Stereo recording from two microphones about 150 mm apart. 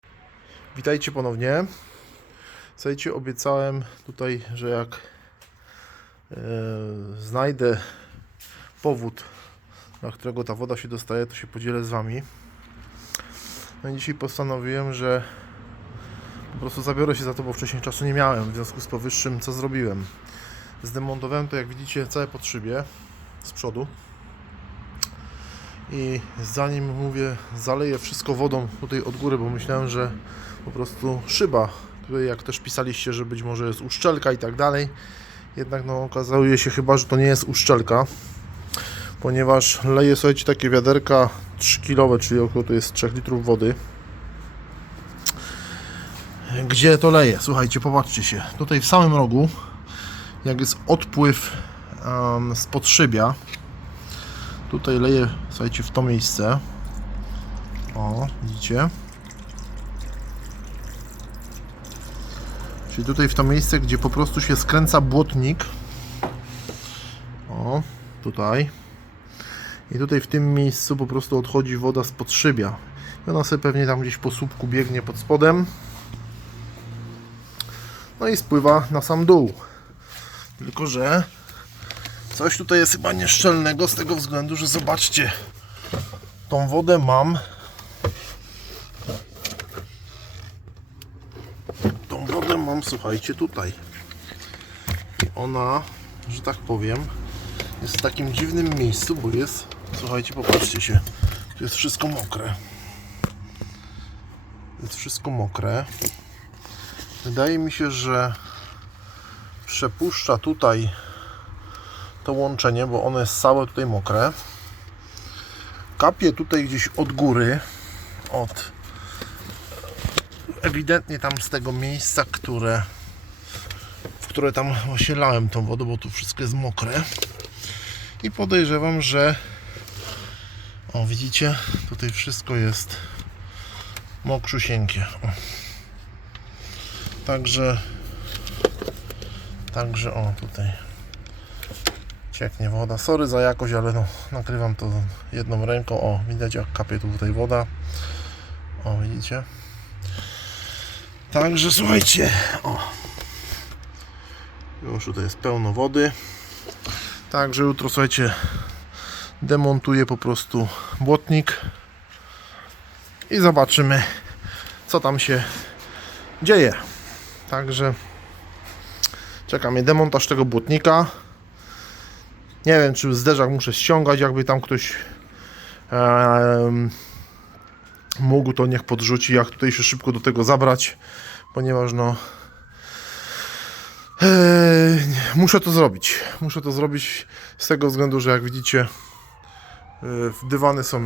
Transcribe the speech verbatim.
Witajcie ponownie. Słuchajcie, obiecałem tutaj, że jak e, znajdę powód, dla którego ta woda się dostaje, to się podzielę z Wami. No i dzisiaj postanowiłem, że po prostu zabiorę się za to, bo wcześniej czasu nie miałem. W związku z powyższym, co zrobiłem? Zdemontowałem to, jak widzicie, całe pod szybie z przodu. I zanim mówię, zaleję wszystko wodą tutaj od góry, bo myślałem, że po prostu szyba, tutaj jak też pisaliście, że być może jest uszczelka i tak dalej, jednak no okazuje się chyba, że to nie jest uszczelka, ponieważ leję, słuchajcie, takie wiaderka trzy kilowe, czyli około to jest trzy litrów wody. Gdzie to leję? Słuchajcie, popatrzcie się, tutaj w samym rogu, jak jest odpływ um, z podszybia, tutaj leję, słuchajcie, w to miejsce. O, widzicie? Czyli tutaj w to miejsce, gdzie po prostu się skręca błotnik. O, tutaj. I tutaj w tym miejscu po prostu odchodzi woda z podszybia. I ona sobie pewnie tam gdzieś po słupku biegnie pod spodem. No i spływa na sam dół. Tylko że coś tutaj jest chyba nieszczelnego z tego względu, że zobaczcie, tą wodę mam, tą wodę mam, słuchajcie, tutaj. I ona, że tak powiem, jest w takim dziwnym miejscu, bo jest, słuchajcie, popatrzcie się, tu jest wszystko mokre. Jest wszystko mokre. Wydaje mi się, że przepuszcza tutaj to łączenie, bo ono jest całe tutaj mokre. Kapie tutaj gdzieś od góry, od ewidentnie tam z tego miejsca, które w które tam właśnie lałem tą wodę, bo tu wszystko jest mokre. I podejrzewam, że o, widzicie, tutaj wszystko jest mokrzusieńkie. O. Także Także o, tutaj cieknie woda. Sorry za jakość, ale no, nakrywam to jedną ręką. O, widać, jak kapie tu tutaj woda. O, widzicie? Także słuchajcie, o, już tutaj jest pełno wody. Także jutro, słuchajcie, demontuję po prostu błotnik i zobaczymy, co tam się dzieje. Także czeka mnie demontaż tego błotnika. Nie wiem, czy zderzak muszę ściągać, jakby tam ktoś e, mógł, to niech podrzuci, jak tutaj się szybko do tego zabrać, ponieważ no e, muszę to zrobić. Muszę to zrobić z tego względu, że jak widzicie, e, dywany są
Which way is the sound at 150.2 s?
25° right (ahead or behind).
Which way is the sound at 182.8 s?
25° left (ahead or behind).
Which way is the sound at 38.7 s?
35° left (ahead or behind).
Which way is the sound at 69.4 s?
25° left (ahead or behind).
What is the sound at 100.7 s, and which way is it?
Speech, 20° left (ahead or behind).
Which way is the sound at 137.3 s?
70° left (ahead or behind).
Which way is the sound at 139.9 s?
25° left (ahead or behind).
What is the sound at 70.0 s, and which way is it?
Speech, 10° left (ahead or behind).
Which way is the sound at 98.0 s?
30° right (ahead or behind).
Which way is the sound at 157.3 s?
30° left (ahead or behind).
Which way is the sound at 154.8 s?
10° left (ahead or behind).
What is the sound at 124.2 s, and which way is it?
Speech, 45° left (ahead or behind).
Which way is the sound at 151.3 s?
50° left (ahead or behind).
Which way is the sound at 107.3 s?
15° right (ahead or behind).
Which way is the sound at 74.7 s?
20° left (ahead or behind).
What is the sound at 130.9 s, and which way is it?
Speech, 80° left.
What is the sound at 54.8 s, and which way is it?
Speech, 35° left (ahead or behind).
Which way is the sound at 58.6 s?
30° left (ahead or behind).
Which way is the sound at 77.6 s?
20° left (ahead or behind).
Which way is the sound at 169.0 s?
20° left (ahead or behind).